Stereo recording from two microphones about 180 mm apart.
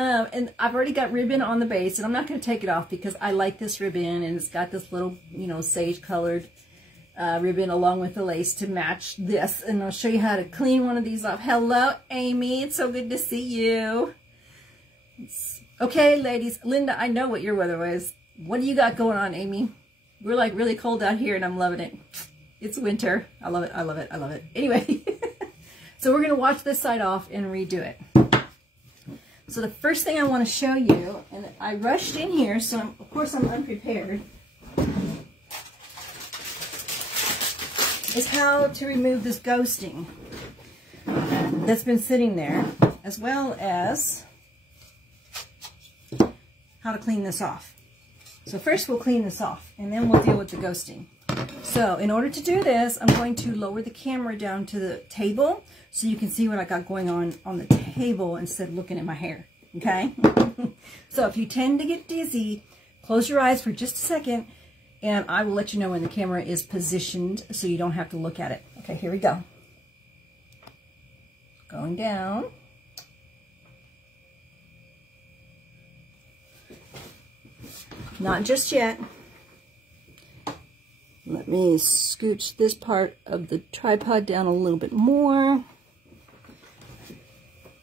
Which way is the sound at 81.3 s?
25° right (ahead or behind).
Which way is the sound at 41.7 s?
5° left (ahead or behind).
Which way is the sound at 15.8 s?
Centre (ahead or behind).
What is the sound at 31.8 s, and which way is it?
Speech, 5° right (ahead or behind).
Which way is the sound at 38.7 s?
20° left (ahead or behind).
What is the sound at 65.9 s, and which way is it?
Speech, 5° left (ahead or behind).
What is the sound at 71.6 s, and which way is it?
Speech, 15° left (ahead or behind).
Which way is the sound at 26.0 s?
Centre (ahead or behind).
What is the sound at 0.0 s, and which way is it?
A woman's voice, 5° right (ahead or behind).